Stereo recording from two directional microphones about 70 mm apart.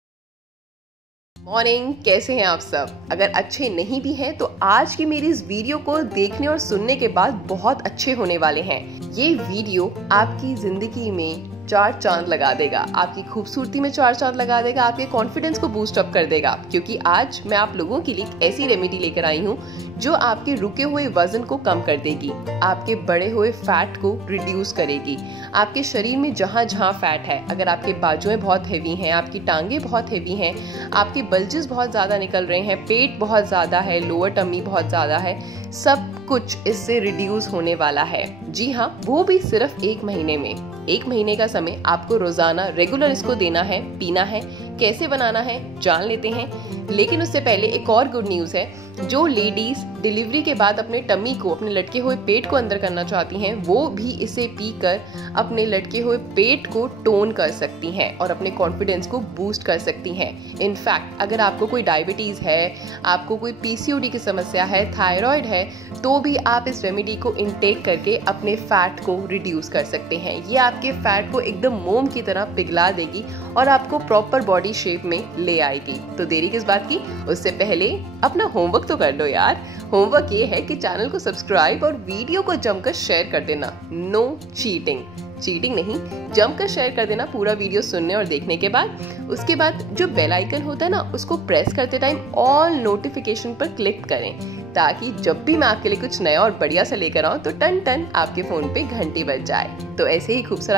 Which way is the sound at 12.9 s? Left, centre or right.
Right.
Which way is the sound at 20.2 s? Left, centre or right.
Right.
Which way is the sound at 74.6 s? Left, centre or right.
Right.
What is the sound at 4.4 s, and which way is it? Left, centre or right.
A woman's voice, right.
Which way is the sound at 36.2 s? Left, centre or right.
Right.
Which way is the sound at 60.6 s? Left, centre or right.
Right.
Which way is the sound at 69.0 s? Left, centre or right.
Right.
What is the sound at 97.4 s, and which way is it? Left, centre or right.
Speech, right.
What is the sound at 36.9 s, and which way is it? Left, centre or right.
Music, right.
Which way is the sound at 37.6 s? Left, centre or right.
Right.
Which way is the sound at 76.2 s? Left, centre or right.
Right.